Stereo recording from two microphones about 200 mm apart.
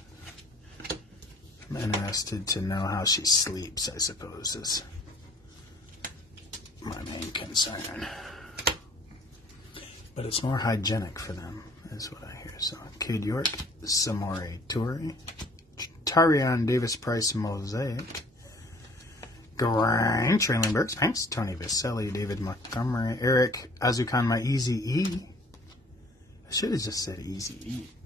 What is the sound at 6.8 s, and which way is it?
Wild animals, 20° left (ahead or behind).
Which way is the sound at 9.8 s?
30° left (ahead or behind).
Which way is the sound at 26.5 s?
20° left (ahead or behind).